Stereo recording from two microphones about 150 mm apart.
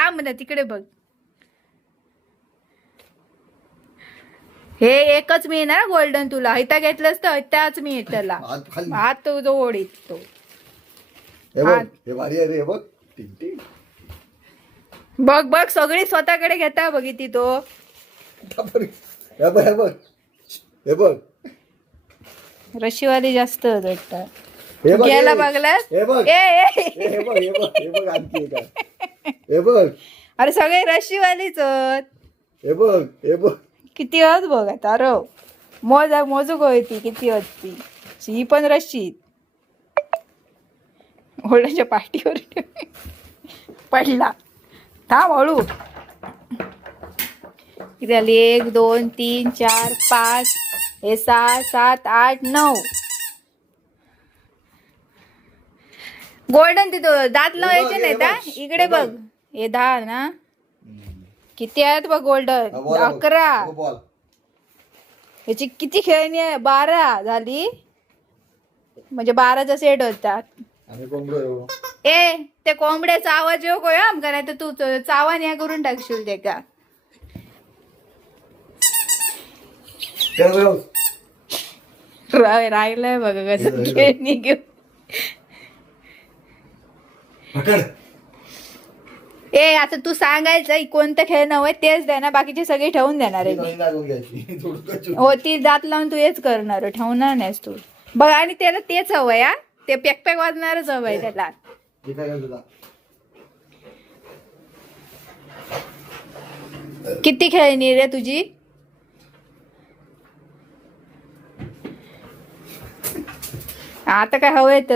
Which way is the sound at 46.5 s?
5° right (ahead or behind).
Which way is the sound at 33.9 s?
Centre (ahead or behind).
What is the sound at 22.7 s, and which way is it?
Speech, 5° right (ahead or behind).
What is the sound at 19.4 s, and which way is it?
Speech, 80° right.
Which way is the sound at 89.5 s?
Centre (ahead or behind).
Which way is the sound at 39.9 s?
5° right (ahead or behind).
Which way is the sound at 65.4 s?
10° right (ahead or behind).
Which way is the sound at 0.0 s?
Centre (ahead or behind).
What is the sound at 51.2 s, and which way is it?
A woman's voice, 15° left (ahead or behind).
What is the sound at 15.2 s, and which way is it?
A woman's voice, centre (ahead or behind).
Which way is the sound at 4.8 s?
10° right (ahead or behind).